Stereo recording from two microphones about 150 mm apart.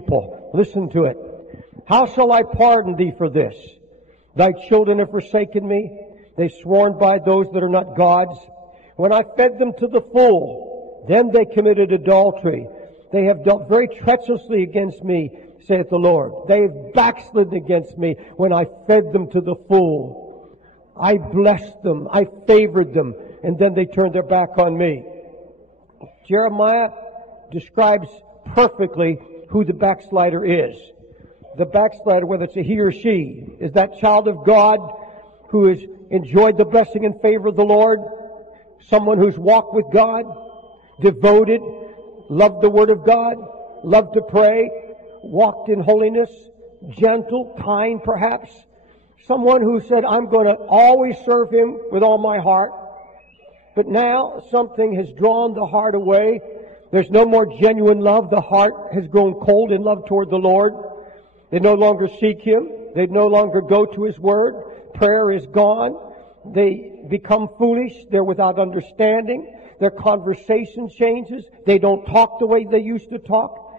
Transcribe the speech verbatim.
Listen to it. How shall I pardon thee for this? Thy children have forsaken me. They sworn by those that are not gods. When I fed them to the full, then they committed adultery. They have dealt very treacherously against me, saith the Lord. They have backslidden against me when I fed them to the full. I blessed them. I favored them. And then they turned their back on me. Jeremiah describes perfectly who the backslider is. The backslider, whether it's a he or she, is that child of God who has enjoyed the blessing and favor of the Lord, someone who's walked with God, devoted, loved the Word of God, loved to pray, walked in holiness, gentle, kind perhaps, someone who said, I'm going to always serve Him with all my heart. But now something has drawn the heart away. There's no more genuine love. The heart has grown cold in love toward the Lord. They no longer seek Him. They no longer go to His Word. Prayer is gone. They become foolish. They're without understanding. Their conversation changes. They don't talk the way they used to talk.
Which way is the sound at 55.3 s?
50° right (ahead or behind).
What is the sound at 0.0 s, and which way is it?
A man's voice, 50° right (ahead or behind).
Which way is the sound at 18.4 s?
50° right (ahead or behind).